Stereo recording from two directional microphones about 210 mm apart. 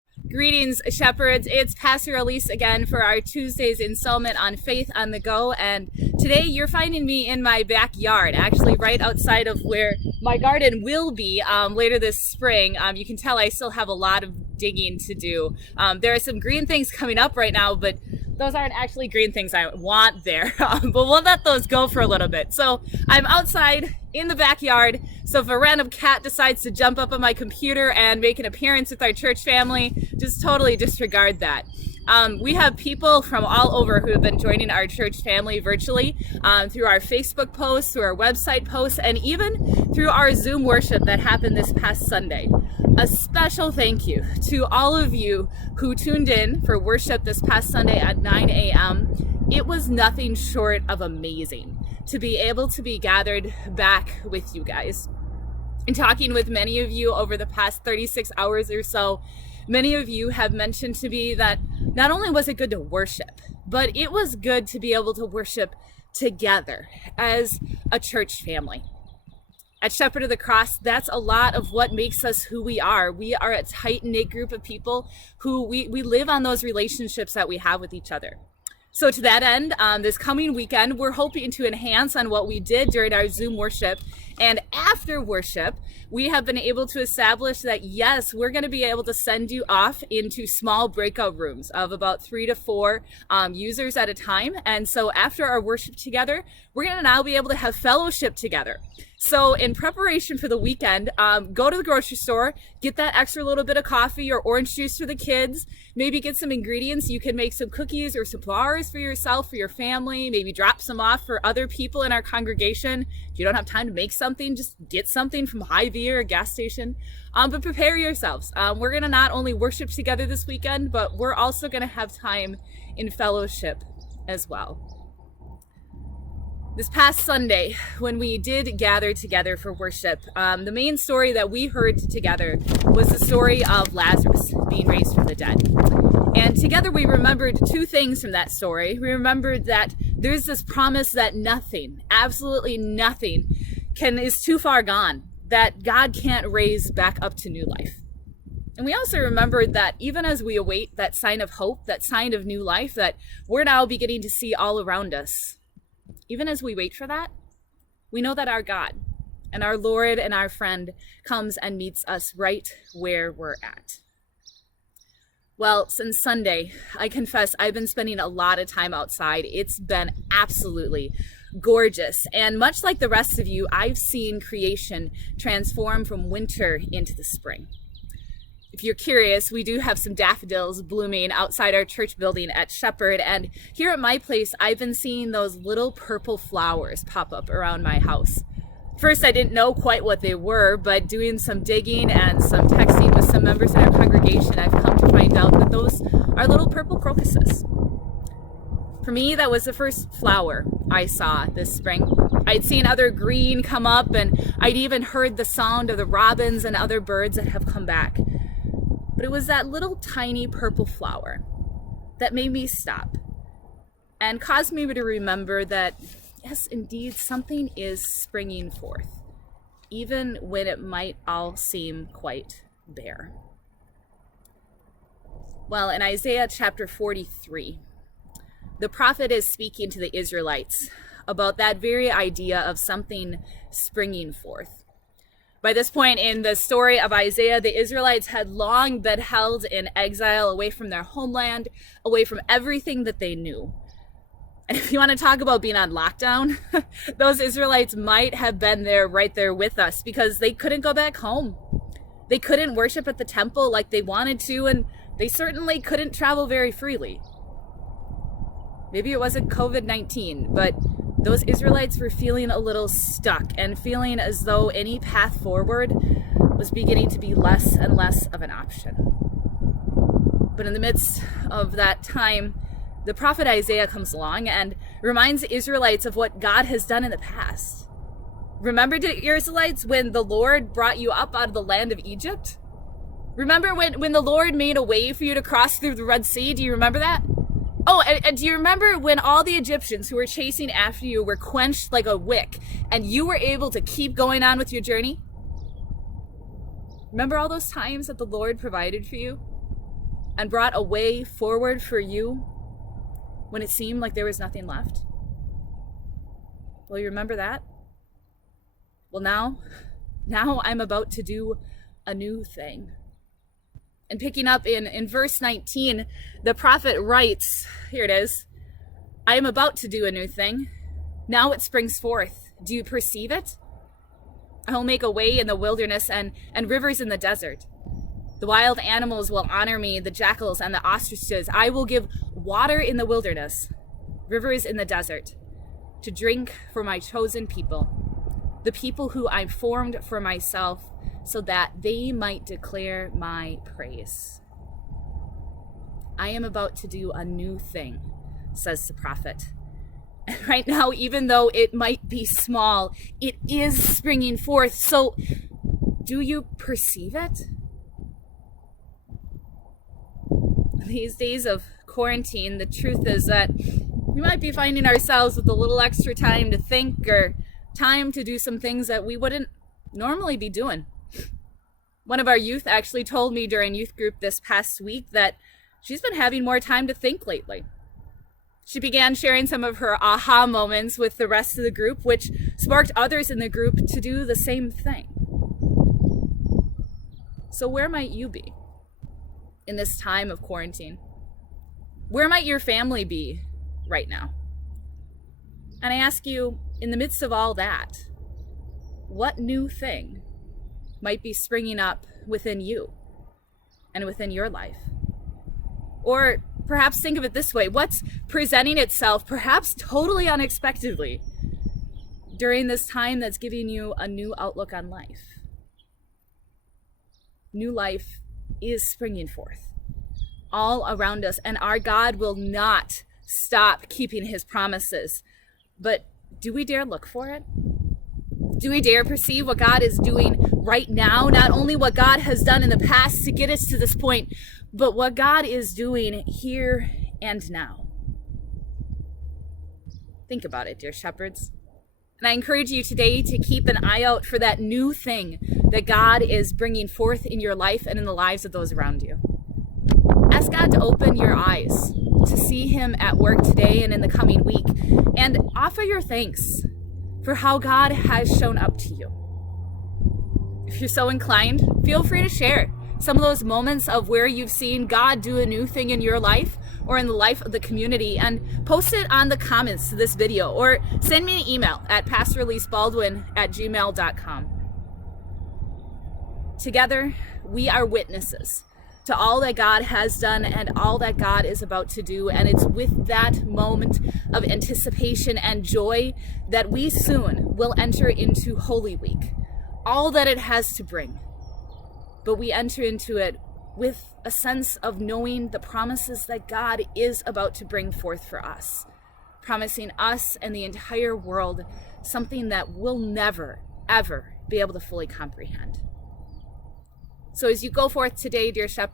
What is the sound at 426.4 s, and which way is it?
Speech, 10° left (ahead or behind).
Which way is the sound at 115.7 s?
10° left (ahead or behind).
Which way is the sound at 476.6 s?
10° left (ahead or behind).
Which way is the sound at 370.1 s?
15° left (ahead or behind).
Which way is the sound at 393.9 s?
10° left (ahead or behind).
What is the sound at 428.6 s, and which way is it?
Speech, 10° left (ahead or behind).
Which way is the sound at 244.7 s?
10° left (ahead or behind).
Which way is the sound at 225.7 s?
10° left (ahead or behind).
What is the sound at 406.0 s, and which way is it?
Speech, 10° left (ahead or behind).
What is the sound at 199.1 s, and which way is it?
Speech, 10° left (ahead or behind).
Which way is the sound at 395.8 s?
10° left (ahead or behind).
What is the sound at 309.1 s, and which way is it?
A woman's voice, 10° left (ahead or behind).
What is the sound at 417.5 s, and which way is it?
Speech, 10° left (ahead or behind).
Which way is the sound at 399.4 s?
10° left (ahead or behind).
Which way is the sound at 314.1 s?
10° left (ahead or behind).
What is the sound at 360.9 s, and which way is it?
A woman's voice, 10° left (ahead or behind).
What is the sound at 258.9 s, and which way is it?
Speech, 10° left (ahead or behind).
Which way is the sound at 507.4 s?
10° left (ahead or behind).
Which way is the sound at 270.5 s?
10° left (ahead or behind).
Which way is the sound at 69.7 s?
10° left (ahead or behind).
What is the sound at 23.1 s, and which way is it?
A woman's voice, 10° left (ahead or behind).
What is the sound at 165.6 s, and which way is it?
Speech, 10° left (ahead or behind).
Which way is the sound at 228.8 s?
10° left (ahead or behind).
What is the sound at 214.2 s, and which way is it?
Speech, 10° left (ahead or behind).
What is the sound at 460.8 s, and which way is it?
Speech, 10° left (ahead or behind).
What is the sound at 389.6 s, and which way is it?
A woman's voice, 10° left (ahead or behind).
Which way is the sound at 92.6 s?
10° left (ahead or behind).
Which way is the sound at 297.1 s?
10° left (ahead or behind).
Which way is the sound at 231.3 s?
10° left (ahead or behind).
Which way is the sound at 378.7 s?
10° left (ahead or behind).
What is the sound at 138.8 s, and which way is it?
Speech, 10° left (ahead or behind).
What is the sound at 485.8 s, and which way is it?
Speech, 10° left (ahead or behind).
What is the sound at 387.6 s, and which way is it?
A woman's voice, 10° left (ahead or behind).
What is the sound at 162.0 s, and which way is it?
Speech, 10° left (ahead or behind).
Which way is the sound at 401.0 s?
10° left (ahead or behind).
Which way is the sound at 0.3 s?
10° left (ahead or behind).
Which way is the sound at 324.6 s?
10° left (ahead or behind).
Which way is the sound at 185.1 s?
10° left (ahead or behind).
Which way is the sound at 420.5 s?
10° left (ahead or behind).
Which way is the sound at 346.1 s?
10° left (ahead or behind).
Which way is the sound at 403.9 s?
10° left (ahead or behind).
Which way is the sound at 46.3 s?
10° left (ahead or behind).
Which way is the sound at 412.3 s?
10° left (ahead or behind).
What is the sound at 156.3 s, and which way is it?
Speech, 10° left (ahead or behind).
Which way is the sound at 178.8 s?
10° left (ahead or behind).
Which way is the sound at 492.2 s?
10° left (ahead or behind).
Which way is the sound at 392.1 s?
10° left (ahead or behind).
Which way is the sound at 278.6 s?
10° left (ahead or behind).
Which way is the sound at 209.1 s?
10° left (ahead or behind).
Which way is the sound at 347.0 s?
10° left (ahead or behind).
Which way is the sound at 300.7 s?
10° left (ahead or behind).